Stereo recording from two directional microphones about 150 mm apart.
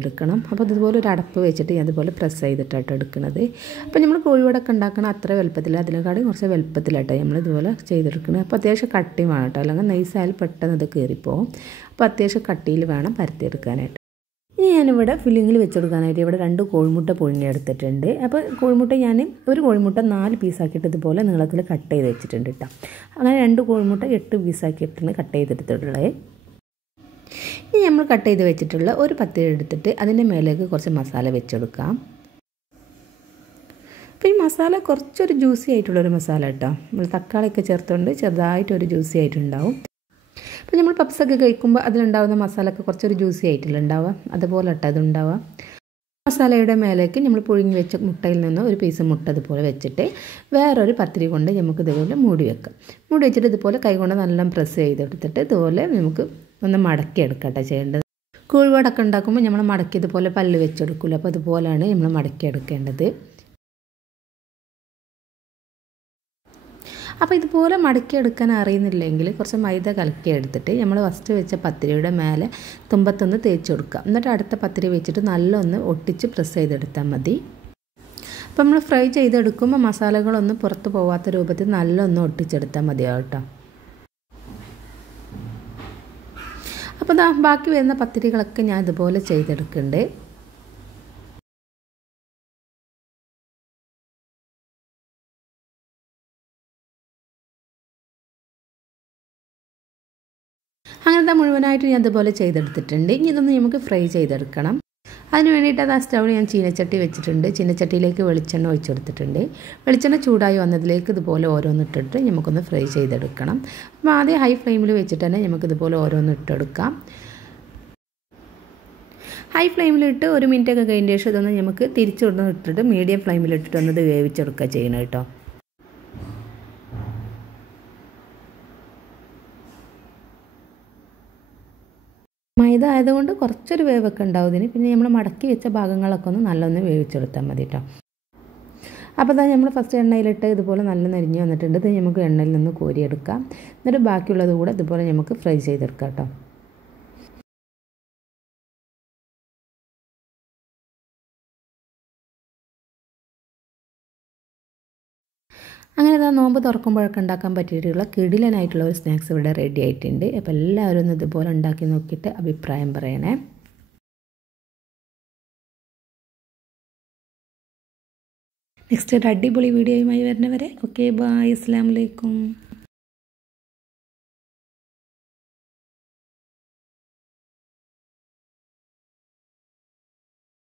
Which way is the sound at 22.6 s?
10° right (ahead or behind).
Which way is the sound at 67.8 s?
20° right (ahead or behind).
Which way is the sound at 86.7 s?
20° right (ahead or behind).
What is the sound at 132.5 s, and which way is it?
A woman's voice, 15° right (ahead or behind).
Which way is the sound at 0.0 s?
20° right (ahead or behind).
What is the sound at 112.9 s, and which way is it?
A woman's voice, 20° right (ahead or behind).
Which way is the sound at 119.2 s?
20° right (ahead or behind).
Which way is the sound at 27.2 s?
20° right (ahead or behind).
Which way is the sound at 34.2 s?
20° right (ahead or behind).